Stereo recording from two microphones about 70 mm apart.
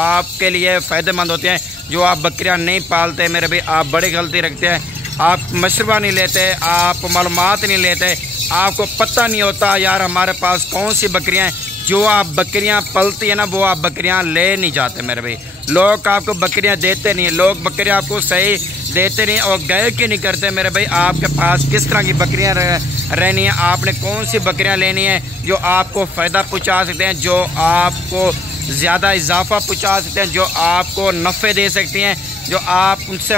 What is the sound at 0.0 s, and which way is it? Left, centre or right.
A man's voice, centre.